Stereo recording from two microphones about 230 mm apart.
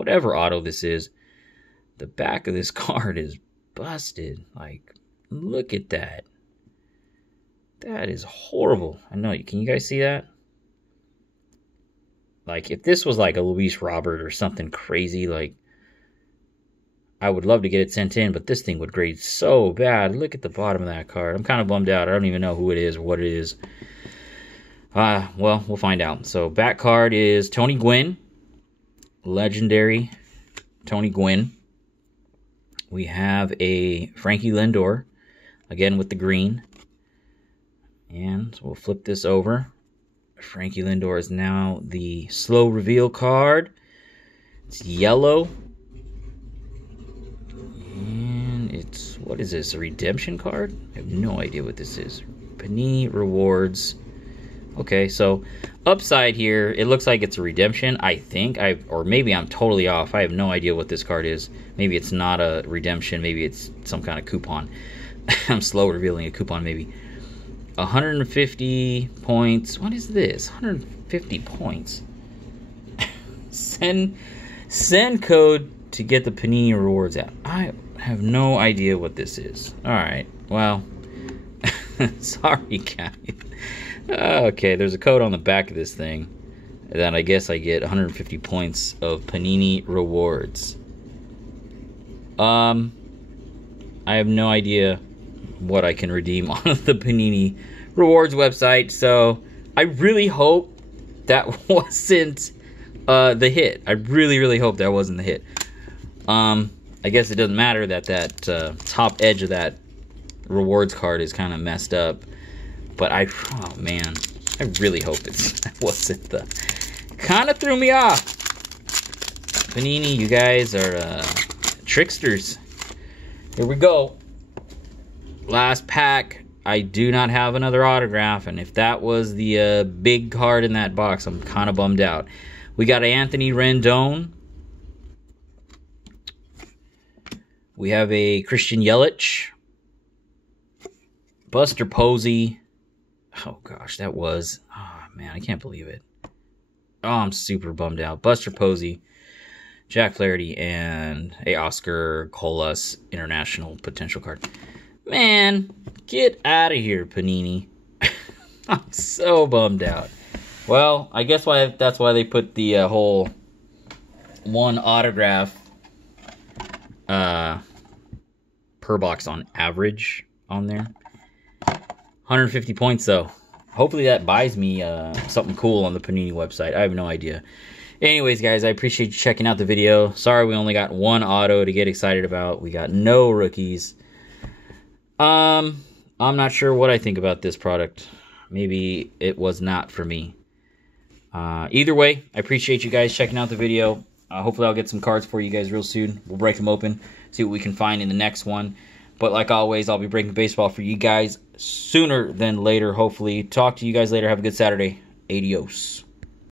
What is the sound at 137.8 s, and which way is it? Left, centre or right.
Speech, centre.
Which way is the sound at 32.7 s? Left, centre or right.
Centre.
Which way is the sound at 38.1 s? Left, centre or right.
Centre.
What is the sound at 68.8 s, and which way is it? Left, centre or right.
Speech, centre.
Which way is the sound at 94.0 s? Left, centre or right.
Centre.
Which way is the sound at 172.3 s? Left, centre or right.
Centre.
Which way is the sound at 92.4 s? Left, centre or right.
Centre.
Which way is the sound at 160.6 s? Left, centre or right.
Centre.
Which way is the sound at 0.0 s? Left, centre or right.
Centre.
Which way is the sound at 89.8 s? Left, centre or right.
Centre.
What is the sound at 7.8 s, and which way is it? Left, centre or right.
Speech, centre.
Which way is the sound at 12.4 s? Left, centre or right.
Centre.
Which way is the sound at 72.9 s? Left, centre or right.
Centre.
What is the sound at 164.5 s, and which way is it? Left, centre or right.
Speech, left.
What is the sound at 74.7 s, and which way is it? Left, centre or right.
Speech, centre.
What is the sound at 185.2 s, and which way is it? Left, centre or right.
Speech, centre.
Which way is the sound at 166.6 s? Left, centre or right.
Centre.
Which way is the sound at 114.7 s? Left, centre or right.
Centre.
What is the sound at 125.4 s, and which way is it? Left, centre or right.
Speech, centre.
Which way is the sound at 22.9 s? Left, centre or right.
Centre.